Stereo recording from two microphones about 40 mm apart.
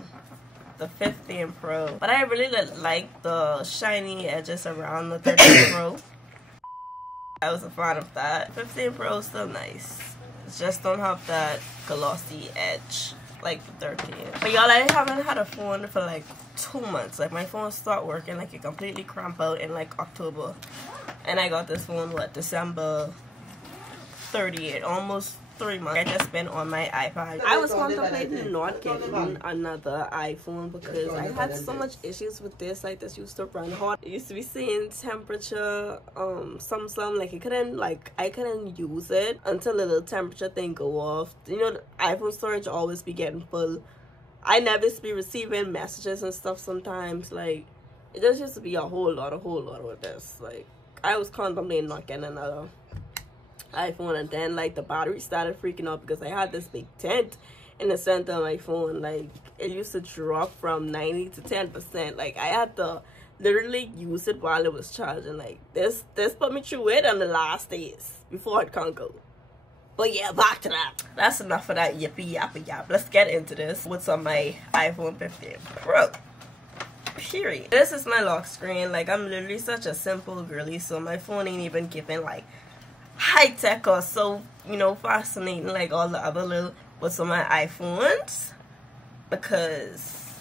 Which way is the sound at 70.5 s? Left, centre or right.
Centre.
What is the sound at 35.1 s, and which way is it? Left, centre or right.
Speech, left.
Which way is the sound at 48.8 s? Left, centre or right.
Left.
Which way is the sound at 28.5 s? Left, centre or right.
Left.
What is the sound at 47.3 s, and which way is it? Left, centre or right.
A woman's voice, left.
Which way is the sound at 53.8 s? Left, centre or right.
Left.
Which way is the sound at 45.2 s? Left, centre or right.
Centre.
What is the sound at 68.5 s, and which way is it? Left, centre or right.
Speech, left.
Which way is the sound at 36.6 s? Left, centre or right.
Left.